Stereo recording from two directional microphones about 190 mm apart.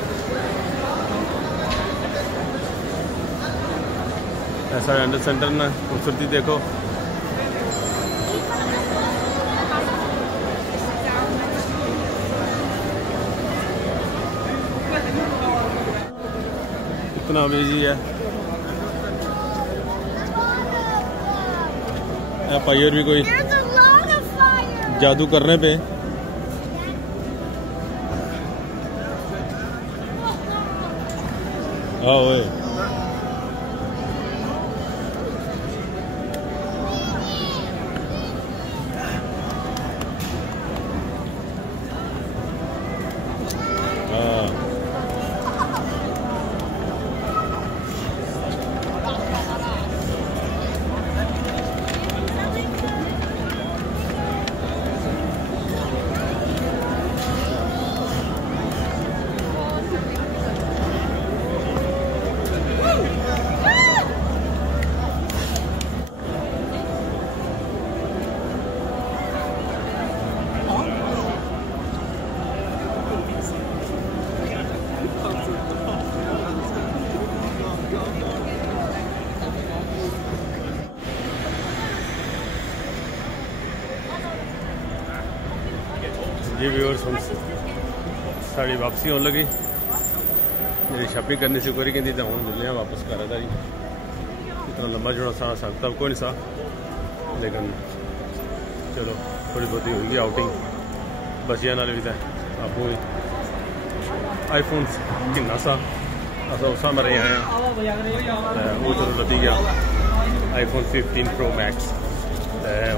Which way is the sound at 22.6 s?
25° left (ahead or behind).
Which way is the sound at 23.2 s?
65° right (ahead or behind).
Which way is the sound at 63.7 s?
60° left (ahead or behind).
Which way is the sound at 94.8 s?
15° left (ahead or behind).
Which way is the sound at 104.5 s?
15° left (ahead or behind).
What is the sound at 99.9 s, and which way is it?
Speech, 15° left (ahead or behind).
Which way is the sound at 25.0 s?
25° left (ahead or behind).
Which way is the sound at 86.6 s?
10° left (ahead or behind).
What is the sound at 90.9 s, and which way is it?
Speech, 15° left (ahead or behind).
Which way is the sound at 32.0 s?
30° left (ahead or behind).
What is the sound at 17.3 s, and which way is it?
Speech, 35° left (ahead or behind).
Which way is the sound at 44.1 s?
25° left (ahead or behind).